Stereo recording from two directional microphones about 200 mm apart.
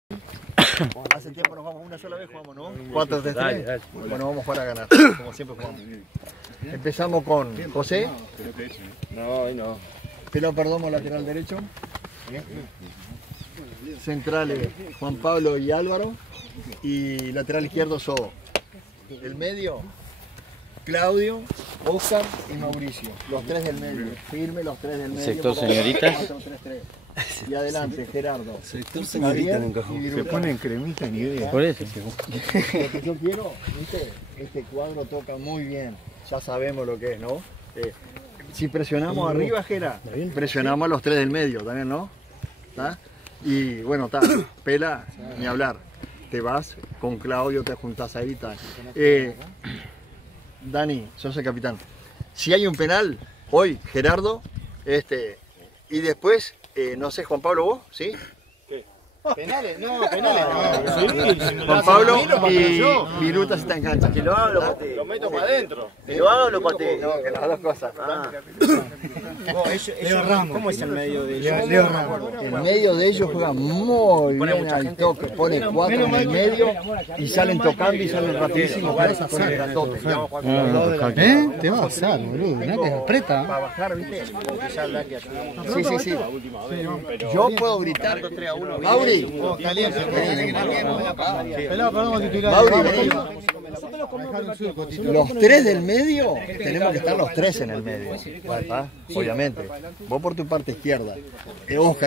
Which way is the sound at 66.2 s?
10° right (ahead or behind).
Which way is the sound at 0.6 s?
5° right (ahead or behind).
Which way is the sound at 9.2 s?
40° left (ahead or behind).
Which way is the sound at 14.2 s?
5° left (ahead or behind).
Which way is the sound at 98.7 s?
10° left (ahead or behind).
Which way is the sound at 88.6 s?
25° left (ahead or behind).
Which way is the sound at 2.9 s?
10° left (ahead or behind).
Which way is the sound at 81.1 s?
50° right (ahead or behind).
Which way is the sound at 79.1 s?
55° right (ahead or behind).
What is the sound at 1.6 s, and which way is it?
Speech, 10° right (ahead or behind).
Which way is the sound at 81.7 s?
50° right (ahead or behind).